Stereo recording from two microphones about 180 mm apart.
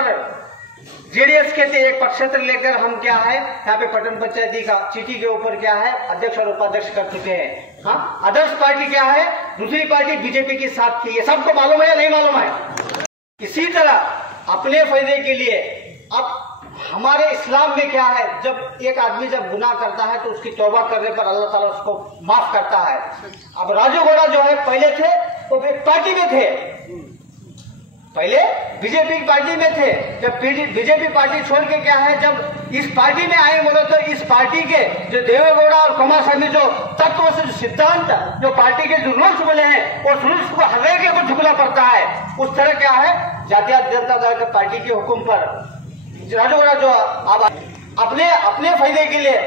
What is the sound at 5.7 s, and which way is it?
A man's voice, 55° right (ahead or behind).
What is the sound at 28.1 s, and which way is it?
A man's voice, 45° right (ahead or behind).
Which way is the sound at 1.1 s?
50° right (ahead or behind).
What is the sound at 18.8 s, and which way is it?
A man's voice, 50° right (ahead or behind).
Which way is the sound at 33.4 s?
55° right (ahead or behind).